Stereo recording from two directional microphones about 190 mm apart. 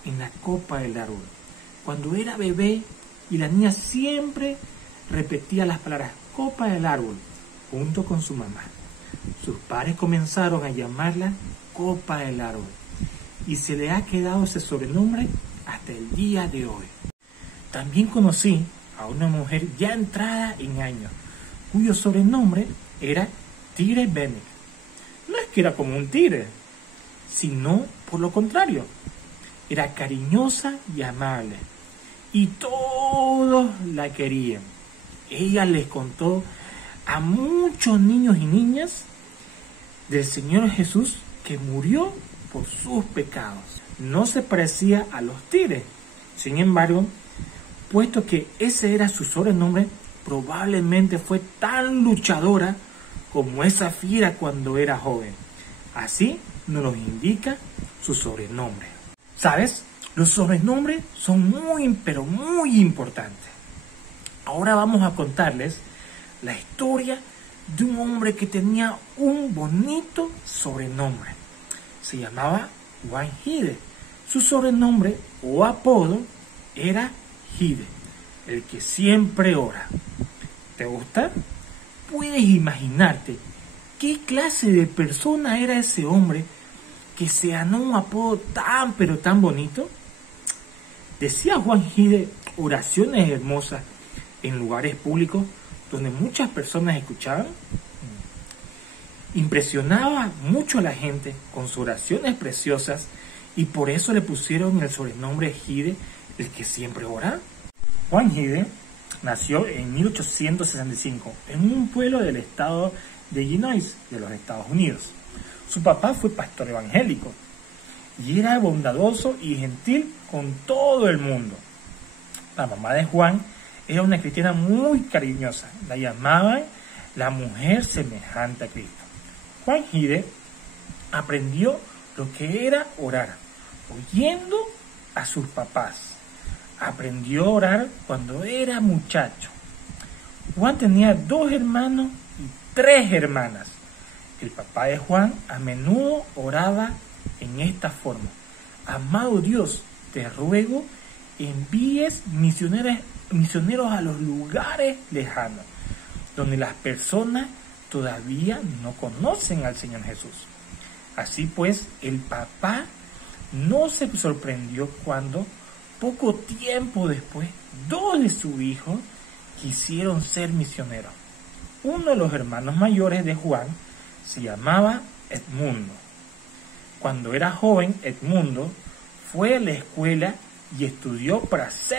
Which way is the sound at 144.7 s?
10° left (ahead or behind).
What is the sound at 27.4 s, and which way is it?
Speech, 10° left (ahead or behind).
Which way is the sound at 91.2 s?
10° left (ahead or behind).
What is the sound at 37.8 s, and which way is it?
Speech, 10° left (ahead or behind).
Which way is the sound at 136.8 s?
10° left (ahead or behind).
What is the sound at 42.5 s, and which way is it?
Speech, 20° left (ahead or behind).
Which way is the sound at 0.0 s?
15° left (ahead or behind).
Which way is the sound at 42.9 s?
10° left (ahead or behind).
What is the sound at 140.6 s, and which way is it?
Speech, 10° left (ahead or behind).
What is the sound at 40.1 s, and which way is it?
Speech, 10° left (ahead or behind).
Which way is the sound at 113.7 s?
10° left (ahead or behind).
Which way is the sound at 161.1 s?
10° left (ahead or behind).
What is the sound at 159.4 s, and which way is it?
Speech, 10° left (ahead or behind).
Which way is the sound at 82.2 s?
5° left (ahead or behind).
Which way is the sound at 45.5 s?
10° left (ahead or behind).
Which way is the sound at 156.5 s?
10° left (ahead or behind).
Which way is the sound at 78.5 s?
10° left (ahead or behind).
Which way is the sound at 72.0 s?
10° left (ahead or behind).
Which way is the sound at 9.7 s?
15° left (ahead or behind).